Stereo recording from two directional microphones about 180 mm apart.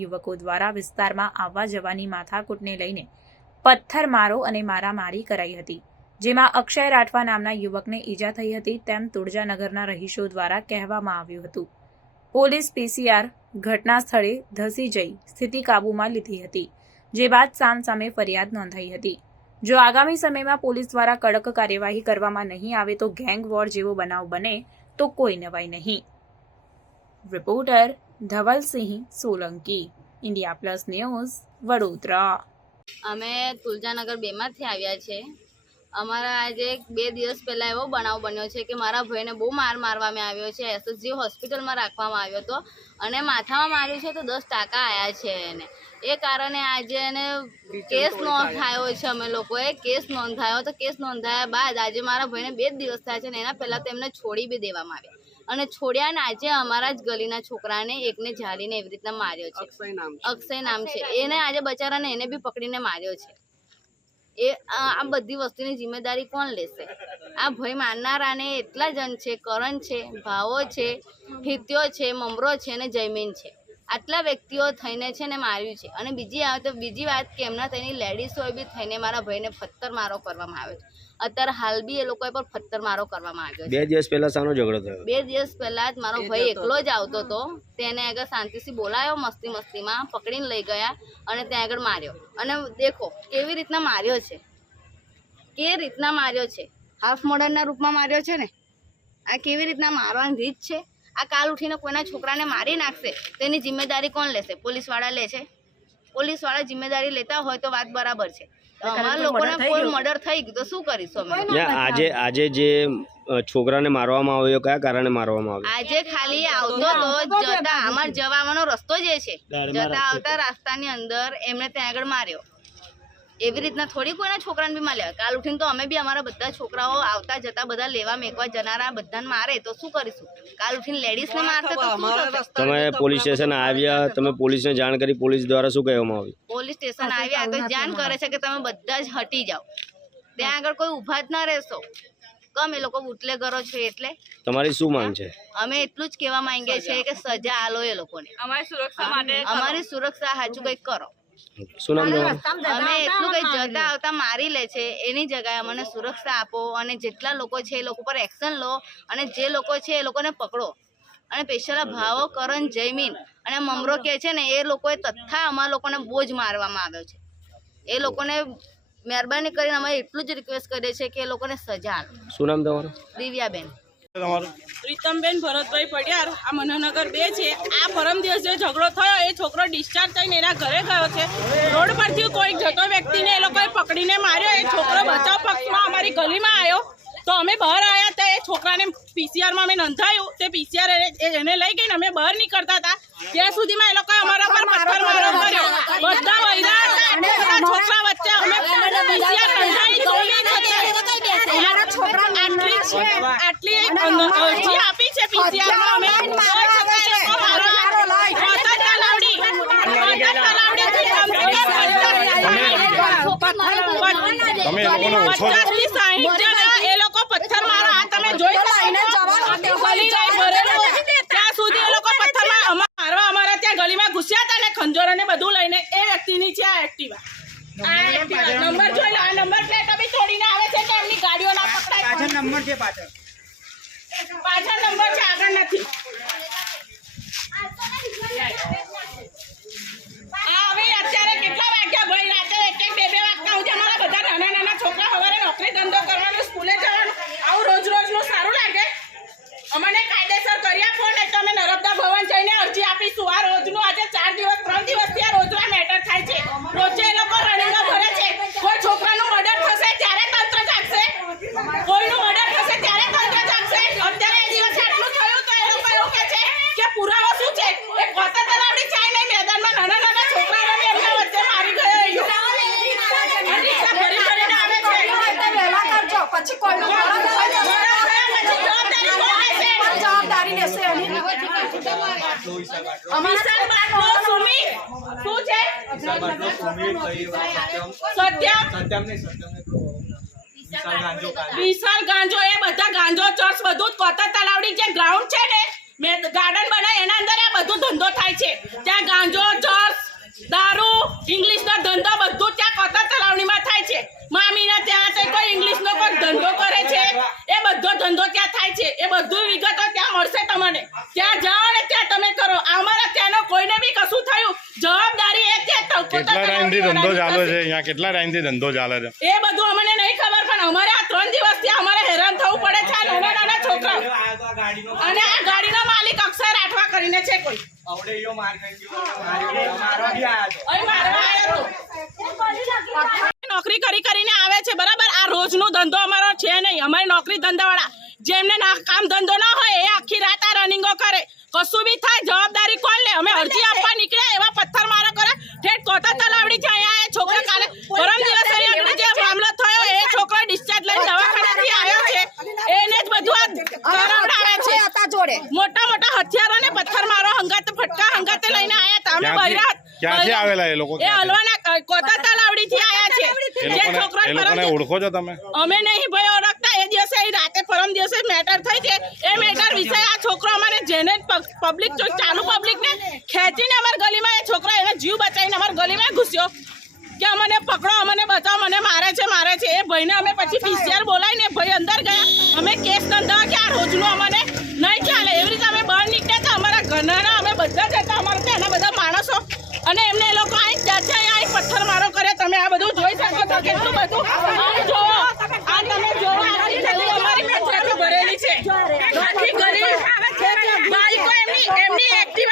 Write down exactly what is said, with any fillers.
યુવકો દ્વારા વિસ્તારમાં આવવા જવાની માથાકૂટને લઈને પથ્થરમારો અને મારામારી કરાઈ હતી, જેમાં અક્ષય રાઠવા નામના યુવકને ઈજા થઈ હતી તેમ તુળજાનગરના રહીશો દ્વારા કહેવામાં આવ્યું હતું. પોલીસ પીસીઆર ઘટના સ્થળે ધસી જઈ સ્થિતિ કાબૂમાં લીધી હતી, જે બાદ સામસામે ફરિયાદ નોંધાઈ હતી. જો આગામી સમયમાં પોલીસ દ્વારા કડક કાર્યવાહી કરવામાં નહીં આવે તો ગેંગ વોર જેવો બનાવ બને તો કોઈ નવાઈ નહીં. Reporter Dhavalsinh Solanki, India plus news, Vadodara. અમે તુલજાનગર બે માંથી આવ્યા છે. અમારા આજે બે દિવસ પહેલાં એવો બનાવ બન્યો છે કે મારા ભાઈને બહુ માર મારવામાં આવ્યો છે. એસએસજી હોસ્પિટલમાં રાખવામાં આવ્યો હતો અને માથામાં માર્યું છે તો દસ ટાંકા આવ્યા છે એને. એ કારણે આજે એને કેસ નોંધાયો છે. અમે લોકોએ કેસ નોંધાયો તો કેસ નોંધાયા બાદ આજે મારા ભાઈને બે જ દિવસ થયા છે ને એના પહેલાં તો એમને છોડી બી દેવામાં આવ્યા અને છોડ્યા ને આજે અમારા જ ગલીના છોકરાને એકને ઝાલીને એવી રીતના માર્યો છે. અક્ષય નામ છે એને આજે બચારાને એને બી પકડીને માર્યો છે. એ આ બધી વસ્તુની જિમ્મેદારી કોણ લેશે? આ ભય મારનારાને એટલા જણ છે, કરણ છે, ભાવો છે, હિત્યો છે, મમરો છે અને જયમીન છે. આટલા વ્યક્તિઓ થઈને છે ને માર્યું છે. અને બીજી આવે તો બીજી વાત કે એમના તેની લેડીઝોએ બી થઈને મારા ભાઈને પથ્થર મારો કરવામાં આવ્યો છે. અત્યારે હાલ બી એ લોકોએ પર પથ્થર મારો કરવામાં આવ્યો છે. બે દિવસ પહેલા શાનો ઝઘડો થયો? બે દિવસ પહેલા જ મારો ભાઈ એકલો જ આવતો હતો. તેને આગળ શાંતિથી બોલાયો, મસ્તી મસ્તીમાં પકડીને લઈ ગયા અને ત્યાં આગળ માર્યો. અને દેખો કેવી રીતના માર્યો છે, કે રીતના માર્યો છે. હાફ મોડર્નના રૂપમાં માર્યો છે ને. આ કેવી રીતના મારવાની રીત છે. આ કાલ ઉઠીને કોઈના છોકરાને મારી નાખશે તેની જિમ્મેદારી કોણ લેશે? પોલીસવાળા લે છે. પોલીસવાળા જિમ્મેદારી લેતા હોય તો વાત બરાબર છે. અમારા લોકોને કોઈ મર્ડર થઈ ગયું તો શું કરીશું અમે? આજે આજે જે છોકરાને મારવામાં આવ્યો કયા કારણે મારવામાં આવ્યો? આજે ખાલી આવતો તો જતા અમાર જવાનો રસ્તો જે છે જતા આવતા રસ્તાની અંદર એમને ત્યાં આગળ માર્યો. એવી રીતના થોડી કોઈના છોકરાને બી માર્યા. કાલ ઉઠીને તો અમે બી અમારા બધા છોકરાઓ આવતા જતા બધા લેવા મેકવા જનારા બધાને મારે તો શું કરીશું? કાલ ઉઠીને લેડીઝને મારશે તો શું થશે? તમે પોલીસ સ્ટેશન આવ્યા, તમે પોલીસને જાણ કરી, પોલીસ દ્વારા શું કહેવામાં આવ્યું? પોલીસ સ્ટેશન આવ્યા તો જાણ કરે છે કે તમે બધા જ હટી જાઓ, ત્યાં આગળ કોઈ ઊભા જ ના રહેશો. કમ એ લોકો ઉટલે કરો છો એટલે તમારી શું માંગ છે? અમે એટલું જ કહેવા માંગીએ છીએ કે સજા આલો એ લોકોને. અમારી સુરક્ષા માટે અમારી સુરક્ષા સાચું કંઈક કરો. શું નામ તમારું? અમે એટલું કઈ જતા આવતા મારી લે છે એની જગ્યાએ અમને સુરક્ષા આપો અને જેટલા લોકો છે એ લોકો પર એક્શન લો અને જે લોકો છે એ લોકોને પકડો. અને પેશલા ભાવો, કરણ, જયમીન અને મમરો કે છે ને એ લોકોએ તથા અમારા લોકોને બહુ જ મારવામાં આવ્યો છે. એ લોકોને મહેરબાની કરીને અમે એટલું જ રિક્વેસ્ટ કરીએ છીએ કે એ લોકોને સજા આપો. શું નામ તમારું? દિવ્યાબેન. પ્રીતમબેન ભરતભાઈ પડિયાર. આ મનોહરનગર બે છે. આ પરમ દિવસ જે ઝઘડો થયો એ છોકરો ડિસ્ચાર્જ થઈને એના ઘરે ગયો છે. રોડ પરથી કોઈ જતો વ્યક્તિને એ લોકોએ પકડીને માર્યો. એ છોકરો બચાવ પક્ષમાં અમારી ગલીમાં આવ્યો તો અમે બહાર આવ્યા તો એ છોકરાને પીસીઆરમાં અમે નોંધાયું. તે પીસીઆર એને લઈ ગઈને અમે બહાર નીકળતા હતા ત્યાં સુધીમાં એ લોકોએ અમારા પર પથ્થર મારો કર્યો. બધા વૈરા હતા છોકરા વચ્ચે અમે પીસીઆર નોંધાઈ અરજી આપી છે પીસીઆરમાં અમે તમે લોકોનો ઓછો સાહીઠ જણા એ લોકો પથ્થર મારા આ તમે જોઈ ત્યાં સુધી એ લોકો પથ્થર મારવા અમારા ત્યાં ગલીમાં ઘૂસ્યા હતા ને ખંજોર અને બધું લઈને એ વ્યક્તિની છે આ એક્ટિવા નંબર જોઈ લો આ નંબર પ્લેટ બી તોડીને આવે છે તો એમની ગાડીઓ ના પકડાય પાછળ નંબર છે પાછળ પાછળ નંબર છે આગળ નથી આ હવે અત્યારે કેટલા વાગ્યા ભાઈ રાતે એક એક બે બે વાગતા સુધી અમારા બધા નાના નાના છોકરા સવારે નોકરી ધંધો કરવાનો સ્કૂલે જવાનું આવું રોજ રોજનું સારું લાગે અમને કાયદેસર કરી આપો ને તો અમે નર્મદા ભવન જઈને અરજી આપીશું આ રોજનું આજે ચાર દિવસ ત્રણ દિવસથી આ રોજના મેટર થાય છે રોજે એ લોકો રનિંગમાં ભરે છે કોઈ છોકરાનું મર્ડર થશે ત્યારે તંત્ર જાગશે કોઈનું મર્ડર થશે ત્યારે તંત્ર જાગશે અત્યારે એ દિવસે આટલું થયું તો એ લોકો એવું કહે છે કે પુરાવો શું છે એ કોતા તલાવડી ચાય નહીં મેદાનમાં નાના નાના છોકરાઓને એમના વચ્ચે મારી ગયો પછી કોઈ જવાબદારી લેશે વિશાલ ગાંજો એ બધા ગાંજો ચર્ચ બધું કોતા તલાવડી જે ગ્રાઉન્ડ છે ને ગાર્ડન બનાય એના અંદર આ બધું ધંધો થાય છે ત્યાં ગાંજો ચર્ચ દારૂ ઇંગ્લિશ નો ધંધો બધું ત્યાં કોતા તલાવડીમાં થાય છે મામીના ત્યાં છે કોઈ ઇંગ્લિશ નો કોઈ ધંધો કરે છે એ બધો ધંધો ત્યાં થાય છે એ બધું વિગતો ત્યાં મળશે તમને ત્યાં જાઓ ને ત્યાં તમે કરો અમારા ત્યાંનો કોઈને બી કશું થયું જવાબદારી એ તે કેટલા ટાઈમથી ધંધો ચાલે છે અહીંયા કેટલા ટાઈમથી ધંધો ચાલે છે એ બધું અમને નહીં ખબર પણ અમારે આ ત્રણ દિવસથી અમારે હેરાન થવું પડે છે આ નાના નાના છોકરાઓ અને આ ગાડીનો માલિક અક્ષય રાઠવા કરીને છે કોઈ આવડે યો માર કર્યો મારવા બી આયા તો અહીં મારવા આયો તો નોકરી કરી કરીને આવે છે બરાબર આ રોજનો ધંધો અમારો છે નહીં અમારી નોકરી ધંધાવાળા જેમને કામ ધંધો ના હોય એ આખી રાત આ રનિંગો કરે કશું બી થાય જવાબદારી કોણ લે અમે અરજી આપવા નીકળ્યા એવા પથ્થર મારો કરે ઠેઠ કોતા તલાવડી છે અહીંયા એ છોકરા કાલે પરમ દિવસે અહીંયા જે મામલો થયો એ છોકરો ડિસ્ચાર્જ લઈને દવાખાનાથી આવ્યો છે એને જ બધું કરાવડાવે છે મોટા મોટા હથિયારોને પથ્થર મારો હંગાતે ફટકા હંગાતે લઈને આવ્યા હતા અમે બૈરાત ક્યાંથી આવેલા એ લોકો એ હલવાના કોતા તલાવડી થી આવ્યા છે જે છોકરા એ લોકોને ઓળખો છો તમે અમે નહીં ભાઈ ઓળખતા એ દિવસે રાતે પરમ દિવસે મેટર થઈ છે એ મેટર વિશે આ છોકરો અમારે જેને પબ્લિક ચાલુ પબ્લિક ને ખેંચીને અમાર ગલીમાં એ છોકરો એને જીવ બચાવીને અમાર ગલીમાં ઘૂસ્યો કે અમને પકડો અમને બતાવો મને મારે છે મારે છે એ ભાઈને અમે પછી પીસીઆર બોલાવીને ભાઈ અંદર ગયા અમે કેસ નોંધવા કે આ રોજનું અમને નહીં ચાલે એવી રીતે અમે બહાર નીકળ્યા હતા અમારા ઘરના અમે બધા જ હતા અમારા ત્યાંના બધા માણસો અને એમને એ લોકો અહીં જાતે અહીં પથ્થર મારો કરે તમે આ બધું જોઈ શકો છો કેટલું બધું જોવો આ તમે જોવો અમારી કચરાથી ભરેલી છે આખી ગલી બાઈકો એમની એમની એક્ટિવા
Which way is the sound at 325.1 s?
5° right (ahead or behind).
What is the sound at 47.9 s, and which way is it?
Speech, centre (ahead or behind).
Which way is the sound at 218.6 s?
30° right (ahead or behind).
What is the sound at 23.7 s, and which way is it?
A woman's voice, 15° right (ahead or behind).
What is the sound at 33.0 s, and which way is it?
Speech, centre (ahead or behind).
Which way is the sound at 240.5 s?
55° right (ahead or behind).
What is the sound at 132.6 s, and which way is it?
Speech, 5° left (ahead or behind).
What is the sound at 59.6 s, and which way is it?
Speech, 15° right (ahead or behind).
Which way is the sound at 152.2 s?
30° left (ahead or behind).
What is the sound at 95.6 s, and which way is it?
A woman's voice, 5° right (ahead or behind).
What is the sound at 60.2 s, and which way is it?
Speech, centre (ahead or behind).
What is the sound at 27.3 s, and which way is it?
A woman's voice, 20° right (ahead or behind).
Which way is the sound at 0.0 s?
15° right (ahead or behind).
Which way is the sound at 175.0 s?
5° right (ahead or behind).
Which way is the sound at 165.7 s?
Centre (ahead or behind).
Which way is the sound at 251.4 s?
30° right (ahead or behind).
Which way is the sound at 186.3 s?
Centre (ahead or behind).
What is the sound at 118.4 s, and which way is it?
A woman's voice, 5° right (ahead or behind).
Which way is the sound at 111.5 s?
5° left (ahead or behind).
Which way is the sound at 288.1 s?
Centre (ahead or behind).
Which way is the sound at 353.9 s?
20° right (ahead or behind).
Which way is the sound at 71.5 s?
Centre (ahead or behind).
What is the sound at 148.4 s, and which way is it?
A woman's voice, 10° left (ahead or behind).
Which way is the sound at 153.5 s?
Centre (ahead or behind).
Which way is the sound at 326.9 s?
20° right (ahead or behind).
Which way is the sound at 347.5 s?
Centre (ahead or behind).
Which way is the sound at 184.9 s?
Centre (ahead or behind).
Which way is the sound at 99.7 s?
25° right (ahead or behind).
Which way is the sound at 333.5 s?
Centre (ahead or behind).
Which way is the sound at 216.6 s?
Centre (ahead or behind).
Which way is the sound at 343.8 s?
Centre (ahead or behind).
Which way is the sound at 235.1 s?
60° left (ahead or behind).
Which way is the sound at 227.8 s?
55° left (ahead or behind).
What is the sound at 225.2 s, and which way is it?
A child's voice, centre (ahead or behind).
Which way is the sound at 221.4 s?
Centre (ahead or behind).